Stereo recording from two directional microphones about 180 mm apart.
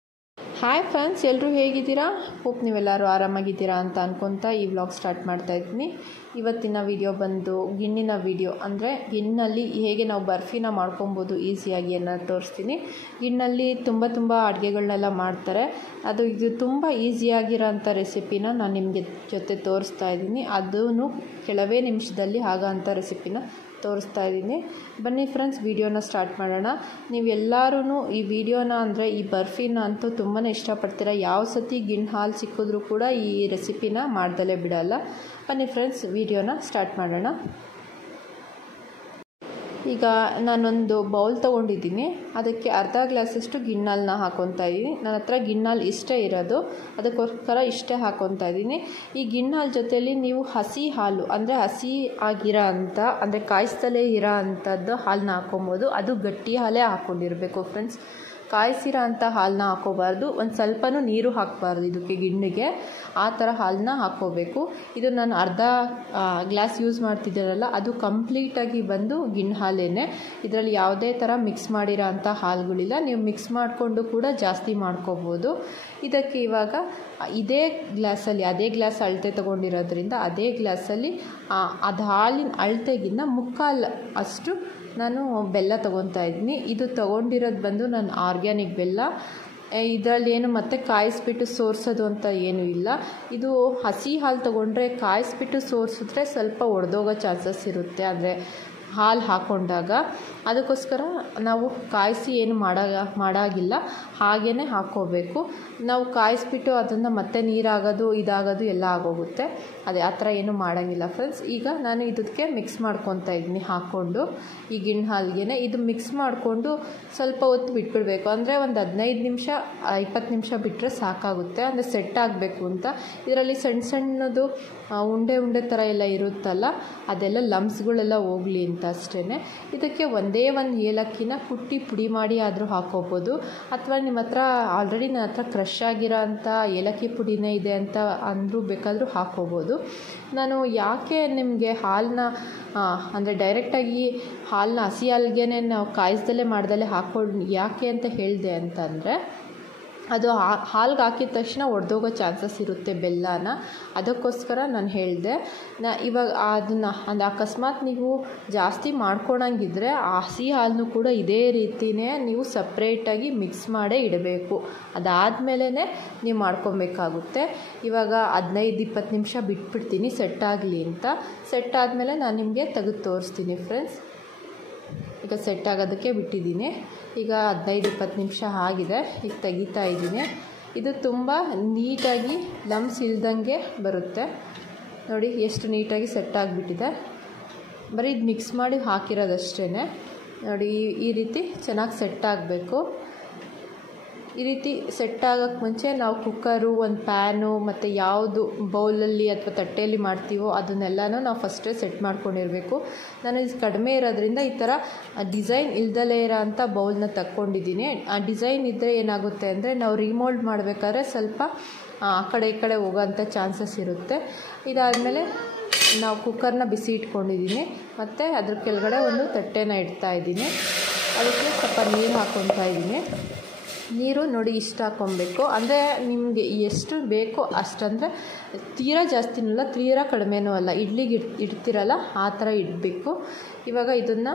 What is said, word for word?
Hi friends, ಎಲ್ಲರೂ ಹೇಗಿದ್ದೀರಾ? Hope ನೀವೆಲ್ಲರೂ ಆರಾಮಾಗಿದ್ದೀರಾ ಅಂತ ಅನ್ಕೊತಾ ಈ ವ್ಲಾಗ್ ಸ್ಟಾರ್ಟ್ ಮಾಡ್ತಾ ಇದ್ದೀನಿ. ಇವತ್ತಿನ ವಿಡಿಯೋ ಬಂದು ಗಿಣ್ಣಿನ ವಿಡಿಯೋ, ಅಂದರೆ ಗಿಣ್ಣಲ್ಲಿ ಹೇಗೆ ನಾವು ಬರ್ಫಿನ ಮಾಡ್ಕೊಬೋದು ಈಸಿಯಾಗಿ ಅನ್ನೋದು ತೋರಿಸ್ತೀನಿ. ಗಿಣ್ಣಲ್ಲಿ ತುಂಬ ತುಂಬ ಅಡುಗೆಗಳನ್ನೆಲ್ಲ ಮಾಡ್ತಾರೆ. ಅದು ಇದು ತುಂಬ ಈಸಿಯಾಗಿರೋಂಥ ರೆಸಿಪಿನ ನಾನು ನಿಮಗೆ ಜೊತೆ ತೋರಿಸ್ತಾ ಇದ್ದೀನಿ. ಅದೂ ಕೆಲವೇ ನಿಮಿಷದಲ್ಲಿ ಆಗೋಂಥ ರೆಸಿಪಿನ ತೋರಿಸ್ತಾ ಇದ್ದೀನಿ. ಬನ್ನಿ ಫ್ರೆಂಡ್ಸ್, ವಿಡಿಯೋನ ಸ್ಟಾರ್ಟ್ ಮಾಡೋಣ. ನೀವೆಲ್ಲರೂ ಈ ವಿಡಿಯೋನ ಅಂದರೆ ಈ ಬರ್ಫಿನ ಅಂತೂ ತುಂಬಾ ಇಷ್ಟಪಡ್ತೀರ. ಯಾವ ಸತಿ ಗಿಣ್ಣು ಹಾಲು ಸಿಕ್ಕಿದ್ರೂ ಕೂಡ ಈ ರೆಸಿಪಿನ ಮಾಡ್ದಲೇ ಬಿಡಲ್ಲ. ಬನ್ನಿ ಫ್ರೆಂಡ್ಸ್, ವಿಡಿಯೋನ ಸ್ಟಾರ್ಟ್ ಮಾಡೋಣ. ಈಗ ನಾನೊಂದು ಬೌಲ್ ತೊಗೊಂಡಿದ್ದೀನಿ. ಅದಕ್ಕೆ ಅರ್ಧ ಗ್ಲಾಸಷ್ಟು ಗಿಣ್ಣಾಲನ್ನ ಹಾಕ್ಕೊತಾ ಇದ್ದೀನಿ. ನನ್ನ ಹತ್ರ ಗಿಣ್ಣಾಲು ಇಷ್ಟೇ ಇರೋದು, ಅದಕ್ಕೋಸ್ಕರ ಇಷ್ಟೇ ಹಾಕ್ಕೊತಾ ಇದ್ದೀನಿ. ಈ ಗಿಣ್ಣಾಲು ಜೊತೆಯಲ್ಲಿ ನೀವು ಹಸಿ ಹಾಲು, ಅಂದರೆ ಹಸಿ ಆಗಿರೋ ಅಂಥ, ಅಂದರೆ ಕಾಯಿಸ್ತಲೇ ಇರೋ ಅಂಥದ್ದು ಹಾಲನ್ನ ಹಾಕ್ಕೊಬೋದು. ಅದು ಗಟ್ಟಿ ಹಾಲೇ ಹಾಕ್ಕೊಂಡಿರಬೇಕು ಫ್ರೆಂಡ್ಸ್. ಕಾಯಿಸಿರೋ ಅಂಥ ಹಾಲನ್ನ ಹಾಕ್ಕೋಬಾರ್ದು, ಒಂದು ಸ್ವಲ್ಪನೂ ನೀರು ಹಾಕಬಾರ್ದು ಇದಕ್ಕೆ ಗಿಣ್ಣಿಗೆ. ಆ ಥರ ಹಾಲನ್ನ ಹಾಕ್ಕೋಬೇಕು. ಇದು ನಾನು ಅರ್ಧ ಗ್ಲಾಸ್ ಯೂಸ್ ಮಾಡ್ತಿದ್ದೀರಲ್ಲ, ಅದು ಕಂಪ್ಲೀಟಾಗಿ ಬಂದು ಗಿಣ್ಣು ಹಾಲೇ. ಇದರಲ್ಲಿ ಯಾವುದೇ ಥರ ಮಿಕ್ಸ್ ಮಾಡಿರೋ ಅಂಥ ಹಾಲುಗಳಿಲ್ಲ. ನೀವು ಮಿಕ್ಸ್ ಮಾಡಿಕೊಂಡು ಕೂಡ ಜಾಸ್ತಿ ಮಾಡ್ಕೋಬೋದು. ಇದಕ್ಕೆ ಇವಾಗ ಇದೇ ಗ್ಲಾಸಲ್ಲಿ, ಅದೇ ಗ್ಲಾಸ್ ಅಳತೆ ತೊಗೊಂಡಿರೋದ್ರಿಂದ ಅದೇ ಗ್ಲಾಸಲ್ಲಿ ಅದು ಹಾಲಿನ ಅಳತೆಗಿನ್ನ ಮುಕ್ಕಾಲು ಅಷ್ಟು ನಾನು ಬೆಲ್ಲ ತೊಗೊತಾ ಇದ್ದೀನಿ. ಇದು ತೊಗೊಂಡಿರೋದು ಬಂದು ನಾನು ಆರ್ಗ್ಯಾನಿಕ್ ಬೆಲ್ಲ. ಇದರಲ್ಲಿ ಏನು ಮತ್ತೆ ಕಾಯಿಸ್ಬಿಟ್ಟು ಸೋರಿಸೋದು ಅಂತ ಏನೂ ಇಲ್ಲ. ಇದು ಹಸಿ ಹಾಲು ತೊಗೊಂಡ್ರೆ ಕಾಯಿಸ್ಬಿಟ್ಟು ಸೋರಿಸಿದ್ರೆ ಸ್ವಲ್ಪ ಒಡೆದೋಗೋ ಚಾನ್ಸಸ್ ಇರುತ್ತೆ, ಅಂದರೆ ಹಾಲು ಹಾಕ್ಕೊಂಡಾಗ. ಅದಕ್ಕೋಸ್ಕರ ನಾವು ಕಾಯಿಸಿ ಏನು ಮಾಡೋ ಮಾಡಾಗಿಲ್ಲ, ಹಾಗೇ ಹಾಕ್ಕೋಬೇಕು. ನಾವು ಕಾಯಿಸ್ಬಿಟ್ಟು ಅದನ್ನು ಮತ್ತೆ ನೀರಾಗೋದು ಇದಾಗೋದು ಎಲ್ಲ ಆಗೋಗುತ್ತೆ. ಅದೇ ಆ ಥರ ಏನೂ ಮಾಡೋಂಗಿಲ್ಲ ಫ್ರೆಂಡ್ಸ್. ಈಗ ನಾನು ಇದಕ್ಕೆ ಮಿಕ್ಸ್ ಮಾಡ್ಕೊತಾ ಇದ್ದೀನಿ ಹಾಕ್ಕೊಂಡು, ಈ ಗಿಣ್ಣು ಹಾಲಿಗೆ ಇದು ಮಿಕ್ಸ್ ಮಾಡಿಕೊಂಡು ಸ್ವಲ್ಪ ಹೊತ್ತು ಬಿಟ್ಬಿಡಬೇಕು. ಅಂದರೆ ಒಂದು ಹದಿನೈದು ನಿಮಿಷ ಇಪ್ಪತ್ತು ನಿಮಿಷ ಬಿಟ್ಟರೆ ಸಾಕಾಗುತ್ತೆ, ಅಂದರೆ ಸೆಟ್ ಆಗಬೇಕು ಅಂತ. ಇದರಲ್ಲಿ ಸಣ್ಣ ಸಣ್ಣದು ಉಂಡೆ ಉಂಡೆ ಥರ ಎಲ್ಲ ಇರುತ್ತಲ್ಲ, ಅದೆಲ್ಲ ಲಮ್ಸ್ಗಳೆಲ್ಲ ಹೋಗಲಿ ಅಂತ ಅಷ್ಟೇ. ಇದಕ್ಕೆ ಒಂದೇ ಒಂದು ಏಲಕ್ಕಿನ ಕುಟ್ಟಿ ಪುಡಿ ಮಾಡಿ ಆದರೂ ಹಾಕ್ಕೋಬೋದು. ಅಥವಾ ನಿಮ್ಮ ಹತ್ರ ಆಲ್ರೆಡಿ ನನ್ನ ಹತ್ರ ಕ್ರಷ್ ಆಗಿರೋ ಅಂಥ ಏಲಕ್ಕಿ ಪುಡಿನೇ ಇದೆ ಅಂತ ಅಂದರೂ ಬೇಕಾದರೂ ಹಾಕ್ಕೋಬೋದು. ನಾನು ಯಾಕೆ ನಿಮಗೆ ಹಾಲನ್ನ ಅಂದರೆ ಡೈರೆಕ್ಟಾಗಿ ಹಾಲನ್ನ ಹಸಿ ಹಾಲಿಗೆ ನಾವು ಕಾಯಿಸ್ದಲ್ಲೇ ಮಾಡ್ದಲ್ಲೇ ಹಾಕ್ಕೊಂಡು ಯಾಕೆ ಅಂತ ಹೇಳಿದೆ ಅಂತಂದರೆ, ಅದು ಹಾಲ್ಗೆ ಹಾಕಿದ ತಕ್ಷಣ ಒಡೆದೋಗೋ ಚಾನ್ಸಸ್ ಇರುತ್ತೆ ಬೆಲ್ಲನ. ಅದಕ್ಕೋಸ್ಕರ ನಾನು ಹೇಳಿದೆ. ನಾ ಇವಾಗ ಅದನ್ನು ಅಂದರೆ ಅಕಸ್ಮಾತ್ ನೀವು ಜಾಸ್ತಿ ಮಾಡ್ಕೊಳಂಗಿದ್ರೆ ಆ ಹಸಿ ಹಾಲನ್ನು ಕೂಡ ಇದೇ ರೀತಿಯೇ ನೀವು ಸಪ್ರೇಟಾಗಿ ಮಿಕ್ಸ್ ಮಾಡೇ ಇಡಬೇಕು. ಅದಾದಮೇಲೆ ನೀವು ಮಾಡ್ಕೊಬೇಕಾಗುತ್ತೆ. ಇವಾಗ ಹದಿನೈದು ಇಪ್ಪತ್ತು ನಿಮಿಷ ಬಿಟ್ಬಿಡ್ತೀನಿ ಸೆಟ್ ಆಗಲಿ ಅಂತ. ಸೆಟ್ ಆದಮೇಲೆ ನಾನು ನಿಮಗೆ ತೆಗೆದು ತೋರಿಸ್ತೀನಿ ಫ್ರೆಂಡ್ಸ್. ಈಗ ಸೆಟ್ ಆಗೋದಕ್ಕೆ ಬಿಟ್ಟಿದ್ದೀನಿ. ಈಗ ಹದಿನೈದು ಇಪ್ಪತ್ತು ನಿಮಿಷ ಆಗಿದೆ. ಈಗ ತೆಗಿತಾ ಇದ್ದೀನಿ. ಇದು ತುಂಬ ನೀಟಾಗಿ ಲಮ್ಸ್ ಇಲ್ದಂಗೆ ಬರುತ್ತೆ. ನೋಡಿ ಎಷ್ಟು ನೀಟಾಗಿ ಸೆಟ್ ಆಗಿಬಿಟ್ಟಿದೆ. ಬರೀ ಇದು ಮಿಕ್ಸ್ ಮಾಡಿ ಹಾಕಿರೋದಷ್ಟೇ. ನೋಡಿ ಈ ರೀತಿ ಚೆನ್ನಾಗಿ ಸೆಟ್ ಆಗಬೇಕು. ಈ ರೀತಿ ಸೆಟ್ ಆಗೋಕ್ಕೆ ಮುಂಚೆ ನಾವು ಕುಕ್ಕರು, ಒಂದು ಪ್ಯಾನು ಮತ್ತು ಯಾವುದು ಬೌಲಲ್ಲಿ ಅಥವಾ ತಟ್ಟೆಯಲ್ಲಿ ಮಾಡ್ತೀವೋ ಅದನ್ನೆಲ್ಲನೂ ನಾವು ಫಸ್ಟೇ ಸೆಟ್ ಮಾಡ್ಕೊಂಡಿರಬೇಕು. ನಾನು ಇದು ಕಡಿಮೆ ಇರೋದ್ರಿಂದ ಈ ಥರ ಡಿಸೈನ್ ಇಲ್ದಲೇ ಇರೋ ಅಂಥ ಬೌಲ್ನ ತಕ್ಕೊಂಡಿದ್ದೀನಿ. ಆ ಡಿಸೈನ್ ಇದ್ದರೆ ಏನಾಗುತ್ತೆ ಅಂದರೆ ನಾವು ರಿಮೋಲ್ಡ್ ಮಾಡಬೇಕಾದ್ರೆ ಸ್ವಲ್ಪ ಆ ಕಡೆ ಈ ಕಡೆ ಹೋಗೋಂಥ ಚಾನ್ಸಸ್ ಇರುತ್ತೆ. ಇದಾದಮೇಲೆ ನಾವು ಕುಕ್ಕರ್ನ ಬಿಸಿ ಇಟ್ಕೊಂಡಿದ್ದೀನಿ ಮತ್ತು ಅದ್ರ ಕೆಳಗಡೆ ಒಂದು ತಟ್ಟೆನ ಇಡ್ತಾಯಿದ್ದೀನಿ. ಅದಕ್ಕೆ ಸ್ವಲ್ಪ ನೀರು ಹಾಕ್ಕೊತಾ ಇದ್ದೀನಿ. ನೀರು ನೋಡಿ ಇಷ್ಟು ಹಾಕ್ಕೊಬೇಕು. ಅಂದರೆ ನಿಮಗೆ ಎಷ್ಟು ಬೇಕೋ ಅಷ್ಟಂದರೆ ತೀರಾ ಜಾಸ್ತಿನೂ ಅಲ್ಲ, ತೀರಾ ಕಡಿಮೆನೂ ಅಲ್ಲ. ಇಡ್ಲಿಗೆ ಇಡ್ ಇಡ್ತಿರಲ್ಲ ಆ ಥರ ಇಡಬೇಕು. ಇವಾಗ ಇದನ್ನು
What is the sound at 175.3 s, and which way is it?
A woman's voice, 20° left (ahead or behind).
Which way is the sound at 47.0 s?
20° left (ahead or behind).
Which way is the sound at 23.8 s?
20° left (ahead or behind).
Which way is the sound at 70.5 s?
20° left (ahead or behind).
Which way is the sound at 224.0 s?
15° left (ahead or behind).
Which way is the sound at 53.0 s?
15° left (ahead or behind).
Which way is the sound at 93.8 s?
20° left (ahead or behind).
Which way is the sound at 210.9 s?
20° left (ahead or behind).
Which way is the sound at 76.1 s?
15° left (ahead or behind).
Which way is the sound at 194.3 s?
20° left (ahead or behind).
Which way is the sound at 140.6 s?
20° left (ahead or behind).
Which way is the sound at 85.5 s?
20° left (ahead or behind).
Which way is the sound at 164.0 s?
15° left (ahead or behind).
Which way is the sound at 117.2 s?
20° left (ahead or behind).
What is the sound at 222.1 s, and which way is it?
A woman's voice, 20° left (ahead or behind).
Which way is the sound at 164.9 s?
25° left (ahead or behind).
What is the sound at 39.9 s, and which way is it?
A woman's voice, 20° left (ahead or behind).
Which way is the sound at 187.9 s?
20° left (ahead or behind).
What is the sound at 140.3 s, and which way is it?
A woman's voice, 20° left (ahead or behind).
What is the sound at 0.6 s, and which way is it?
A woman's voice, 25° left (ahead or behind).